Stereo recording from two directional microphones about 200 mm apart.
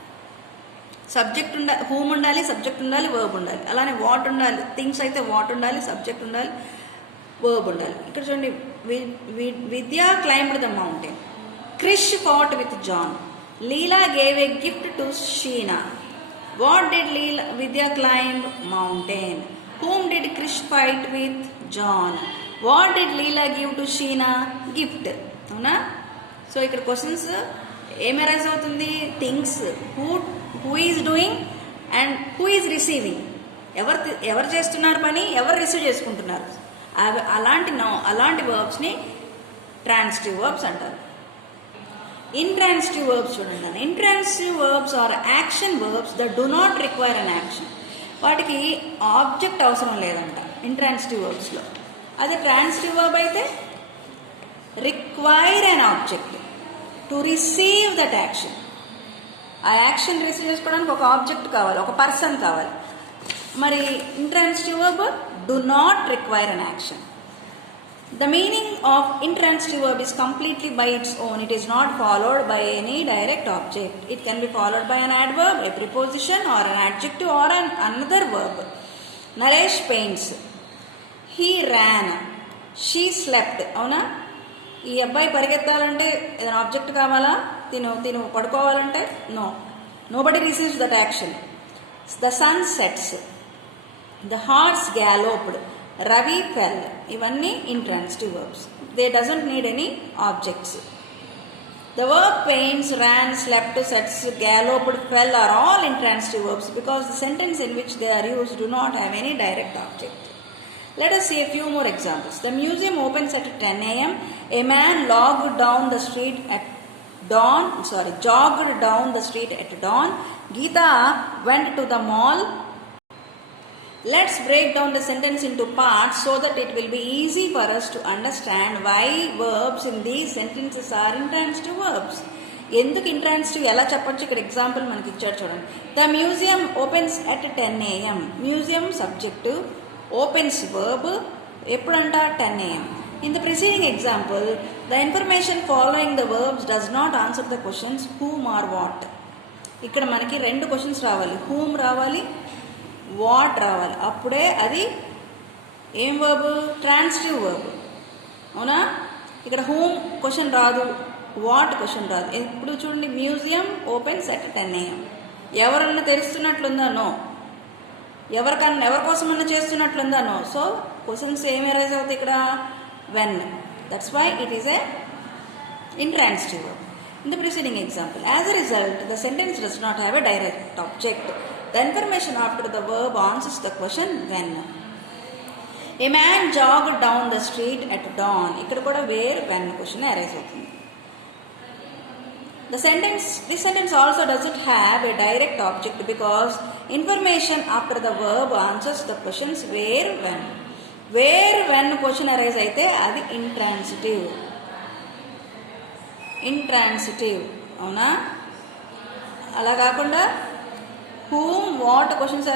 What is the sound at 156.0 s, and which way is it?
A woman's voice, 30° left (ahead or behind).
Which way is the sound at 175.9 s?
30° left (ahead or behind).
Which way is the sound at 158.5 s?
30° left (ahead or behind).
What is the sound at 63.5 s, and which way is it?
A woman's voice, 25° left (ahead or behind).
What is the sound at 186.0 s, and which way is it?
A woman's voice, 30° left (ahead or behind).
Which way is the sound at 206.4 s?
30° left (ahead or behind).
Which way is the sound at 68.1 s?
30° left (ahead or behind).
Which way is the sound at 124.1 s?
30° left (ahead or behind).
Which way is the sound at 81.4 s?
25° left (ahead or behind).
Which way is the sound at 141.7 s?
25° left (ahead or behind).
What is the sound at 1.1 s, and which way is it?
A woman's voice, 35° left (ahead or behind).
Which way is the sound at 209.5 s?
30° left (ahead or behind).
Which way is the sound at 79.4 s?
25° left (ahead or behind).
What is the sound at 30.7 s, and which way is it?
A woman's voice, 35° left (ahead or behind).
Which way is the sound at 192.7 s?
30° left (ahead or behind).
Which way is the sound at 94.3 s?
30° left (ahead or behind).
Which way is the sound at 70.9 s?
30° left (ahead or behind).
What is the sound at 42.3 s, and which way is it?
A woman's voice, 30° left (ahead or behind).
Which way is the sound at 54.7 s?
30° left (ahead or behind).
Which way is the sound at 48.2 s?
35° left (ahead or behind).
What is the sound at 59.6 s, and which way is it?
A woman's voice, 25° left (ahead or behind).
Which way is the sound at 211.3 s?
30° left (ahead or behind).